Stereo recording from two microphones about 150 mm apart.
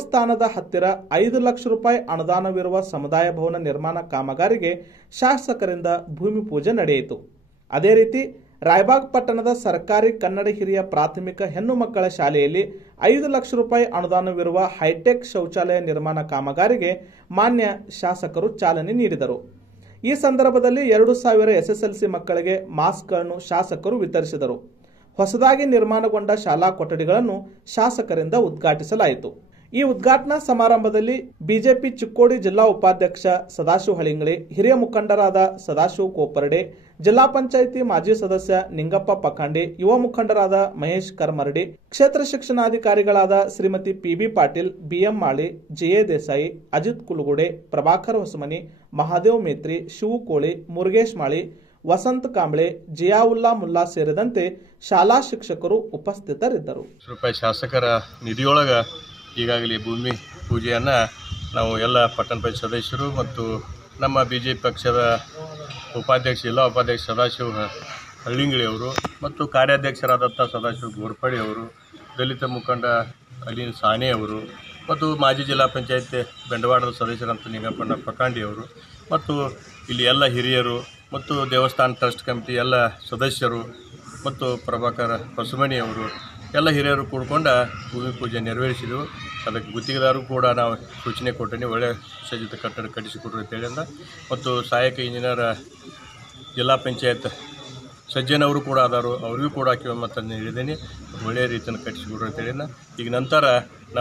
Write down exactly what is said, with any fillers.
ದೇವಸ್ಥಾನದ ಹತ್ತಿರ ಐದು ಲಕ್ಷ ರೂಪಾಯಿ ಅನುದಾನವಿರುವ ಸಮುದಾಯ ಭವನ ನಿರ್ಮಾಣ ಕಾಮಗಾರಿಗೆ ಶಾಸಕರಿಂದ ಭೂಮಿ ಪೂಜೆ ನಡೆಯಿತು. ಅದೇ ರೀತಿ ರಾಯಬಾಗ್ ಪಟ್ಟಣದ ಸರ್ಕಾರಿ ಕನ್ನಡ ಹಿರಿಯ ಪ್ರಾಥಮಿಕ ಹೆಣ್ಣು ಮಕ್ಕಳ ಶಾಲೆಯಲ್ಲಿ ಐದು ಲಕ್ಷ ರೂಪಾಯಿ ಅನುದಾನವಿರುವ ಹೈಟೆಕ್ ಶೌಚಾಲಯ ನಿರ್ಮಾಣ ಕಾಮಗಾರಿಗೆ ಮಾನ್ಯ ಶಾಸಕರು ಚಾಲನೆ ನೀಡಿದರು. ಈ ಸಂದರ್ಭದಲ್ಲಿ ಎರಡು ಸಾವಿರ ಎಸ್ಎಸ್ಎಲ್ಸಿ ಮಕ್ಕಳಿಗೆ ಮಾಸ್ಕ್ಗಳನ್ನು ಶಾಸಕರು ವಿತರಿಸಿದರು. ಹೊಸದಾಗಿ ನಿರ್ಮಾಣಗೊಂಡ ಶಾಲಾ ಕೊಠಡಿಗಳನ್ನು ಶಾಸಕರಿಂದ ಉದ್ಘಾಟಿಸಲಾಯಿತು. ಈ ಉದ್ಘಾಟನಾ ಸಮಾರಂಭದಲ್ಲಿ ಬಿಜೆಪಿ ಚಿಕ್ಕೋಡಿ ಜಿಲ್ಲಾ ಉಪಾಧ್ಯಕ್ಷ ಸದಾಶಿವ ಹಳಿಂಗಳಿ, ಹಿರಿಯ ಮುಖಂಡರಾದ ಸದಾಶಿವ ಕೋಪರ್ಡೆ, ಜಿಲ್ಲಾ ಪಂಚಾಯಿತಿ ಮಾಜಿ ಸದಸ್ಯ ನಿಂಗಪ್ಪ ಪಖಂಡಿ, ಯುವ ಮುಖಂಡರಾದ ಮಹೇಶ್ ಕರ್ಮರಡಿ, ಕ್ಷೇತ್ರ ಶಿಕ್ಷಣಾಧಿಕಾರಿಗಳಾದ Shrimati P B Patil, BM Mali, GA Desai, Ajit ಕುಲುಗುಡೆ, Prabhakar Hosamani, Mahadev Metri, Shivu ಕೋಳಿ, ಮುರುಗೇಶ್ ಮಾಳಿ, ವಸಂತ ಕಾಂಬ್ಳೆ, ಜಿಯಾವುಲ್ಲಾ ಮುಲ್ಲಾ ಸೇರಿದಂತೆ ಶಾಲಾ ಶಿಕ್ಷಕರು ಉಪಸ್ಥಿತರಿದ್ದರು. ರೂಪಾಯಿ ಶಾಸಕರ ನಿಧಿಯೊಳಗ ಈಗಾಗಲೇ ಭೂಮಿ ಪೂಜೆಯನ್ನು ನಾವು ಎಲ್ಲ ಪಟ್ಟಣ ಪಂಚಾಯತ್ ಸದಸ್ಯರು ಮತ್ತು ನಮ್ಮ ಬಿ ಜೆ ಪಿ ಪಕ್ಷದ ಉಪಾಧ್ಯಕ್ಷ ಜಿಲ್ಲಾ ಉಪಾಧ್ಯಕ್ಷ ಸದಾಶಿವ ಹಳ್ಳಿಂಗಳಿ ಅವರು ಮತ್ತು ಕಾರ್ಯಾಧ್ಯಕ್ಷರಾದಂಥ ಸದಾಶಿವ ಗೋರ್ಪಡೆ ಅವರು, ದಲಿತ ಮುಖಂಡ ಅಲಿನ್ ಸಾಣೆ ಅವರು ಮತ್ತು ಮಾಜಿ ಜಿಲ್ಲಾ ಪಂಚಾಯತ್ ಬಂಡವಾಳದ ಸದಸ್ಯರಂತ ನಿಂಗಪ್ಪಣ್ಣ ಪಕಾಂಡಿ ಅವರು ಮತ್ತು ಇಲ್ಲಿ ಎಲ್ಲ ಹಿರಿಯರು ಮತ್ತು ದೇವಸ್ಥಾನ ಟ್ರಸ್ಟ್ ಕಮಿಟಿ ಎಲ್ಲ ಸದಸ್ಯರು ಮತ್ತು ಪ್ರಭಾಕರ್ ಹೊಸಮನಿ ಅವರು ಎಲ್ಲ ಹಿರಿಯರು ಕೂಡ್ಕೊಂಡ ಭೂಮಿ ಪೂಜೆ ನೆರವೇರಿಸಿದೆವು. ಅದಕ್ಕೆ ಗುತ್ತಿಗೆದಾರರು ಕೂಡ ನಾವು ಸೂಚನೆ ಕೊಟ್ಟೇನೆ, ಒಳ್ಳೆಯ ಸಜ್ಜಿತ ಕಟ್ಟಡ ಕಟ್ಟಿಸಿಕೊಡ್ರಿ ಅಂತೇಳಿ ಅಂದ. ಮತ್ತು ಸಹಾಯಕ ಇಂಜಿನಿಯರ್ ಜಿಲ್ಲಾ ಪಂಚಾಯತ್ ಸಜ್ಜನವರು ಕೂಡ ಅದಾರು, ಅವರಿಗೂ ಕೂಡ ಕಿವಮತನ್ನು ನೀಡಿದ್ದೀನಿ, ಒಳ್ಳೆಯ ರೀತಿಯನ್ನು ಕಟ್ಟಿಸಿಕೊಡ್ರಿ ಅಂತೇಳಿನ. ಈಗ ನಂತರ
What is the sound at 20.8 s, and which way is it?
Speech, 20° right (ahead or behind).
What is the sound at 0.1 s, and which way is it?
Speech, 25° right (ahead or behind).